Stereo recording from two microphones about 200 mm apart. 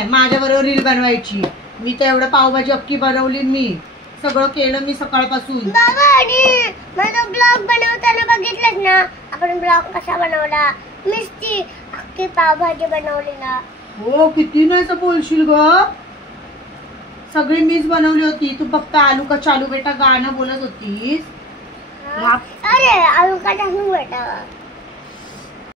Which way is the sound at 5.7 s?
15° left (ahead or behind).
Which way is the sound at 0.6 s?
25° left (ahead or behind).